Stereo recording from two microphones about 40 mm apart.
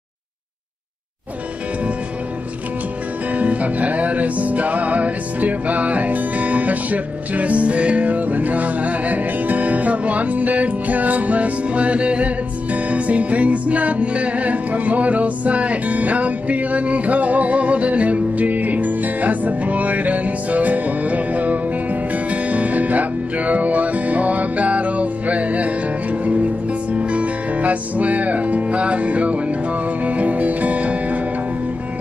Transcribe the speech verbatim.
I've had a star to steer by, a ship to sail the night. I've wandered countless planets, seen things not meant for mortal sight. Now I'm feeling cold and empty as the void and so alone. And after one more battle, friends, I swear I'm going home.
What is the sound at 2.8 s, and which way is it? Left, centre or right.
Music, right.